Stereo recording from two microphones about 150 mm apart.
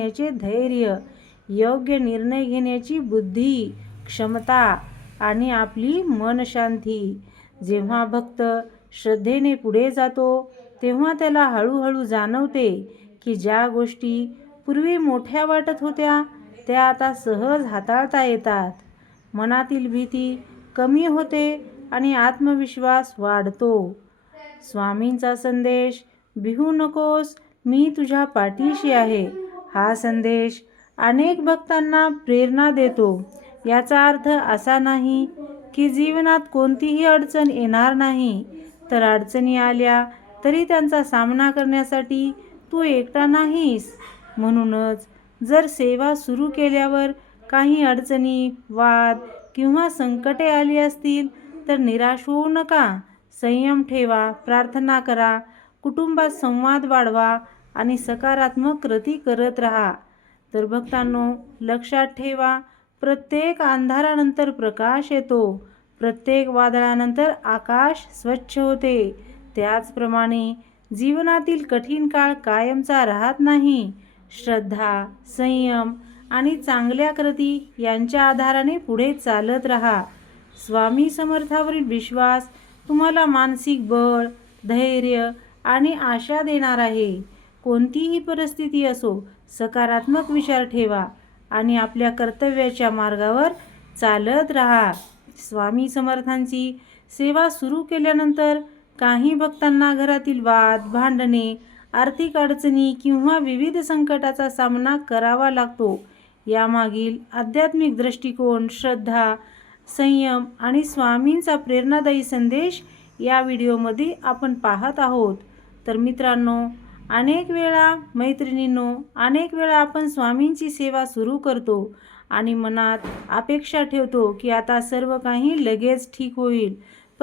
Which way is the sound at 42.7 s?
50° left (ahead or behind).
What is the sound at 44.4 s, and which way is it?
Speech, 35° left (ahead or behind).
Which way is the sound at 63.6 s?
45° left (ahead or behind).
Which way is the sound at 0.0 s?
30° left (ahead or behind).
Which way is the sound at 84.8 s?
40° left (ahead or behind).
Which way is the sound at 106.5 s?
40° left (ahead or behind).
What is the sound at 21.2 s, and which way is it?
Speech, 35° left (ahead or behind).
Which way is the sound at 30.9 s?
35° left (ahead or behind).